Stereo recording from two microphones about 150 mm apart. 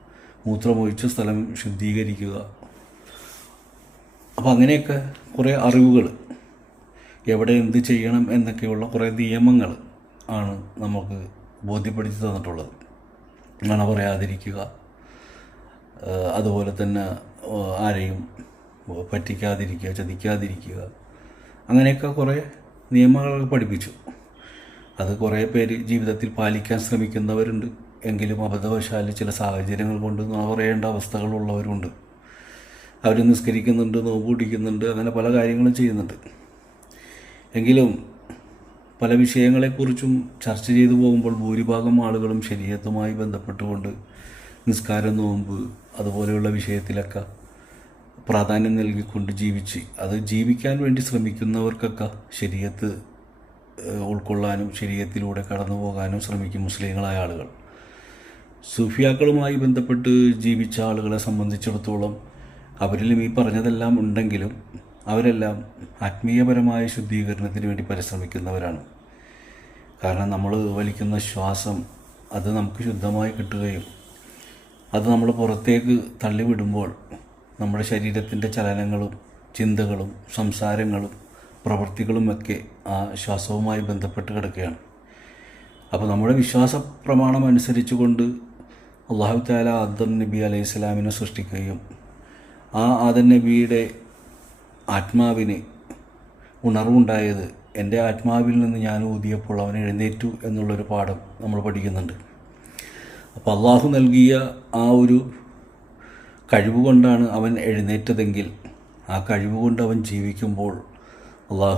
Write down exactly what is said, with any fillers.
മൂത്രമൊഴിച്ച സ്ഥലം ശുദ്ധീകരിക്കുക. അപ്പോൾ അങ്ങനെയൊക്കെ കുറേ അറിവുകൾ, എവിടെ എന്ത് ചെയ്യണം എന്നൊക്കെയുള്ള കുറേ നിയമങ്ങൾ ആണ് നമുക്ക് ബോധ്യപ്പെടുത്തി തന്നിട്ടുള്ളത്. നുണ പറയാതിരിക്കുക, അതുപോലെ തന്നെ ആരെയും പറ്റിക്കാതിരിക്കുക, ചതിക്കാതിരിക്കുക, അങ്ങനെയൊക്കെ കുറേ നിയമങ്ങൾ പഠിപ്പിച്ചു. അത് കുറേ പേര് ജീവിതത്തിൽ പാലിക്കാൻ ശ്രമിക്കുന്നവരുണ്ട്, എങ്കിലും അബദ്ധവശാൽ ചില സാഹചര്യങ്ങൾ കൊണ്ട് നുണ പറയേണ്ട അവസ്ഥകളുള്ളവരുണ്ട്. അവർ നിസ്കരിക്കുന്നുണ്ട്, നോമ്പ് പിടിക്കുന്നുണ്ട്, അങ്ങനെ പല കാര്യങ്ങളും ചെയ്യുന്നുണ്ട്. എങ്കിലും പല വിഷയങ്ങളെക്കുറിച്ചും ചർച്ച ചെയ്തു പോകുമ്പോൾ ഭൂരിഭാഗം ആളുകളും ശരീഅത്തുമായി ബന്ധപ്പെട്ടുകൊണ്ട് നിസ്കാരം, നോമ്പ് അതുപോലെയുള്ള വിഷയത്തിലൊക്കെ പ്രാധാന്യം നൽകിക്കൊണ്ട് ജീവിച്ച് അത് ജീവിക്കാൻ വേണ്ടി ശ്രമിക്കുന്നവർക്കൊക്കെ ശരീഅത്ത് ഉൾക്കൊള്ളാനും ശരീഅത്തിലൂടെ കടന്നു പോകാനും ശ്രമിക്കും മുസ്ലിങ്ങളായ ആളുകൾ. സൂഫിയാക്കളുമായി ബന്ധപ്പെട്ട് ജീവിച്ച ആളുകളെ സംബന്ധിച്ചിടത്തോളം അവരിലും ഈ പറഞ്ഞതെല്ലാം ഉണ്ടെങ്കിലും അവരെല്ലാം ആത്മീയപരമായ ശുദ്ധീകരണത്തിന് വേണ്ടി പരിശ്രമിക്കുന്നവരാണ്. കാരണം നമ്മൾ വലിക്കുന്ന ശ്വാസം അത് നമുക്ക് ശുദ്ധമായി കിട്ടുകയും അത് നമ്മൾ പുറത്തേക്ക് തള്ളിവിടുമ്പോൾ നമ്മുടെ ശരീരത്തിൻ്റെ ചലനങ്ങളും ചിന്തകളും സംസാരങ്ങളും പ്രവൃത്തികളുമൊക്കെ ആ ശ്വാസവുമായി ബന്ധപ്പെട്ട് കിടക്കുകയാണ്. അപ്പോൾ നമ്മുടെ വിശ്വാസ പ്രമാണം അനുസരിച്ചുകൊണ്ട് അല്ലാഹു തആല ആദം നബി അലൈഹി സ്വലാമിനെ സൃഷ്ടിക്കുകയും ആ ആദം നബിയുടെ ആത്മാവിന് ഉണർവുണ്ടായത് എൻ്റെ ആത്മാവിൽ നിന്ന് ഞാൻ ഊതിയപ്പോൾ അവൻ എഴുന്നേറ്റു എന്നുള്ളൊരു പാഠം നമ്മൾ പഠിക്കുന്നുണ്ട്. അപ്പോൾ അള്ളാഹു നൽകിയ ആ ഒരു കഴിവുകൊണ്ടാണ് അവൻ എഴുന്നേറ്റതെങ്കിൽ ആ കഴിവുകൊണ്ട് അവൻ ജീവിക്കുമ്പോൾ അള്ളാഹു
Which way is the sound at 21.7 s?
5° left (ahead or behind).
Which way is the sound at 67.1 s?
5° left (ahead or behind).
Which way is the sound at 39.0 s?
Centre (ahead or behind).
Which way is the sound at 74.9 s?
5° left (ahead or behind).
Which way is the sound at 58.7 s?
5° left (ahead or behind).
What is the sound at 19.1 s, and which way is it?
Speech, 5° left (ahead or behind).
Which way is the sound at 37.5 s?
5° left (ahead or behind).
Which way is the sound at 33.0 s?
Centre (ahead or behind).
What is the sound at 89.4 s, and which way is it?
A man's voice, 5° left (ahead or behind).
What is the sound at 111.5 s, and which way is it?
Speech, 5° left (ahead or behind).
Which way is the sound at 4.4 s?
5° left (ahead or behind).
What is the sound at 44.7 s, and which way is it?
A man's voice, centre (ahead or behind).